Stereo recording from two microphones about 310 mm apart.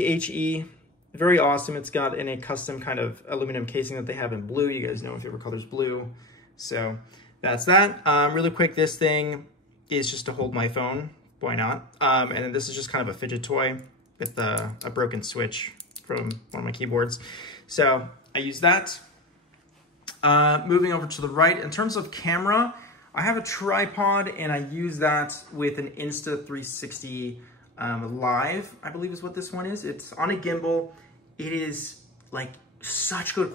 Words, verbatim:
H E, very awesome. It's got in a custom kind of aluminum casing that they have in blue. You guys know my favorite color is blue. So that's that. Um, really quick, this thing is just to hold my phone. Why not? Um, and then this is just kind of a fidget toy with a, a broken switch from one of my keyboards. So I use that. Uh, moving over to the right, in terms of camera, I have a tripod and I use that with an Insta three sixty um, Live, I believe is what this one is. It's on a gimbal. It is like such good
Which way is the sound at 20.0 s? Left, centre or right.
Centre.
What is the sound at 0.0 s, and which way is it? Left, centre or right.
Speech, centre.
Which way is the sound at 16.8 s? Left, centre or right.
Centre.